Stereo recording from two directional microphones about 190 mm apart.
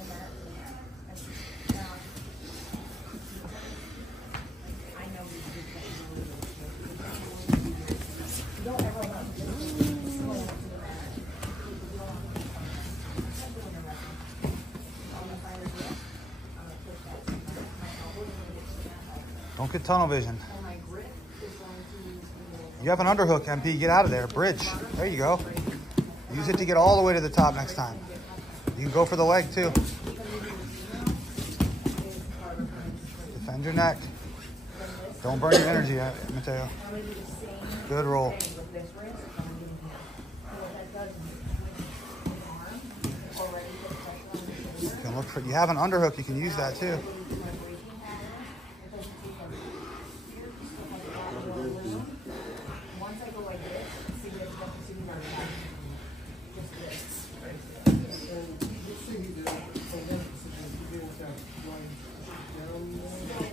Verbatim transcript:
Don't get tunnel vision. You have an underhook, M P. Get out of there. Bridge. There you go. Use it to get all the way to the top next time. You can go for the leg, too. Defend your neck. Don't burn your energy, Mateo. Good roll. You can look for, you have an underhook. You can use that, too.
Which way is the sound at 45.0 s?
20° left (ahead or behind).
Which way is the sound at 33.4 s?
20° left (ahead or behind).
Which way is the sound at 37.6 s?
20° left (ahead or behind).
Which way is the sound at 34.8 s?
Centre (ahead or behind).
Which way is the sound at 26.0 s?
Centre (ahead or behind).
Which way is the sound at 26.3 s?
20° left (ahead or behind).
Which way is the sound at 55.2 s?
Centre (ahead or behind).